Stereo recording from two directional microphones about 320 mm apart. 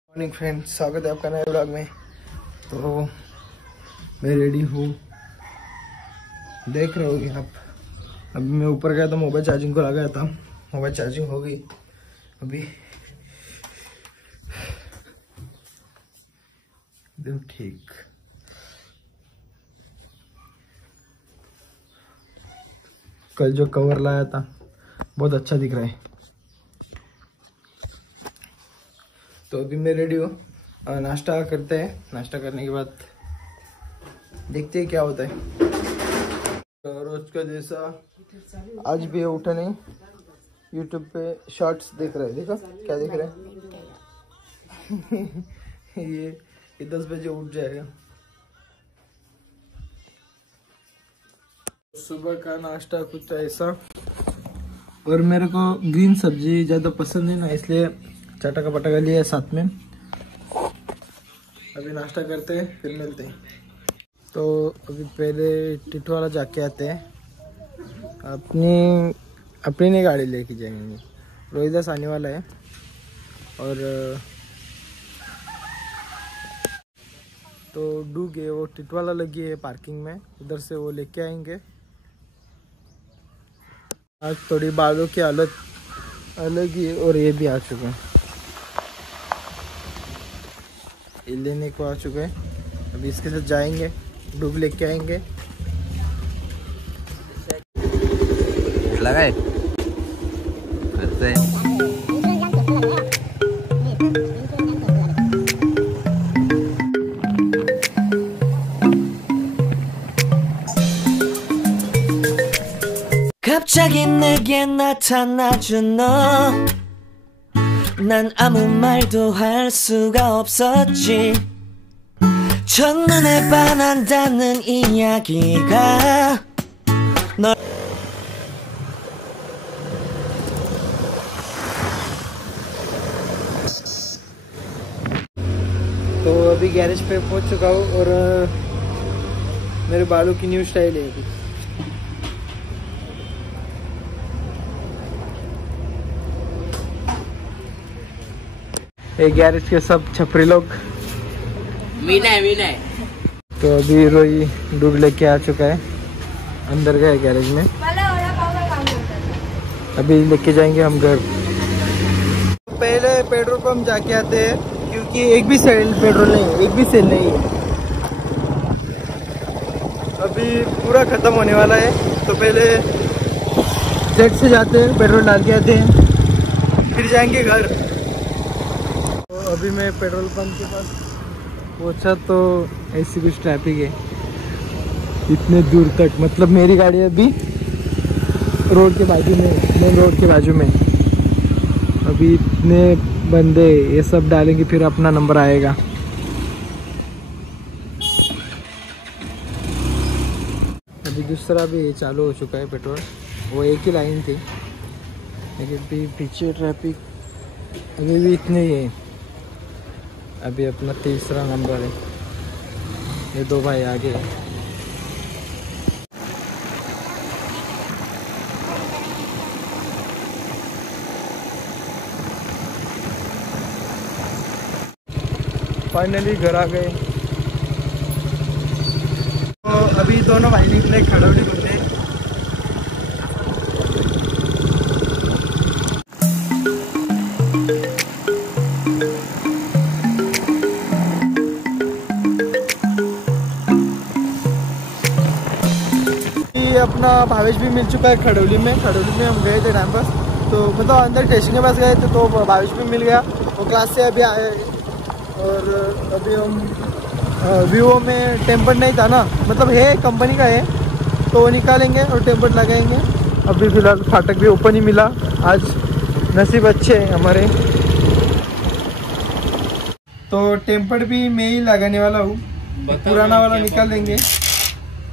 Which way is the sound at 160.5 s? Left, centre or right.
Centre.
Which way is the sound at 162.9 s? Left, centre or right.
Centre.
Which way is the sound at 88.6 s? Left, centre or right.
Centre.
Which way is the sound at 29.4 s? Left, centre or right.
Centre.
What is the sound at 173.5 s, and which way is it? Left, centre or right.
Vehicle, centre.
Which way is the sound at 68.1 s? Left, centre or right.
Centre.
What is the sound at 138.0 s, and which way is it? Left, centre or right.
Speech, centre.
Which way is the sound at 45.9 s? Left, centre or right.
Centre.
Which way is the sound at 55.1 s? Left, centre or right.
Centre.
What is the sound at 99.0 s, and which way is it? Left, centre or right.
Speech, centre.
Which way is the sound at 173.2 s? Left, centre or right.
Centre.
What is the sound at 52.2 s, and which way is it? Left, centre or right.
Speech, centre.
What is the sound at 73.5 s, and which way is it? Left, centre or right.
Speech, centre.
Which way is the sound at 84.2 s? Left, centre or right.
Centre.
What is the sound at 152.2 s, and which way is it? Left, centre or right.
Speech, centre.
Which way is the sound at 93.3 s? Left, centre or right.
Centre.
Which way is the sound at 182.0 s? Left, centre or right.
Centre.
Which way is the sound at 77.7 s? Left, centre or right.
Centre.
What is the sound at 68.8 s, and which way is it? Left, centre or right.
Speech, centre.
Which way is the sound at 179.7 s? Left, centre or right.
Centre.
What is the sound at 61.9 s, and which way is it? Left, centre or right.
Speech, centre.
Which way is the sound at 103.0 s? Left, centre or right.
Centre.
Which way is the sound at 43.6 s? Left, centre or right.
Centre.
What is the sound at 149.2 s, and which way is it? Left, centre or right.
Speech, centre.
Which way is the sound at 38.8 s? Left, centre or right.
Centre.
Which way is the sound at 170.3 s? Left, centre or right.
Centre.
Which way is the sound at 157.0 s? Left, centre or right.
Left.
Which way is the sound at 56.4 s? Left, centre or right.
Left.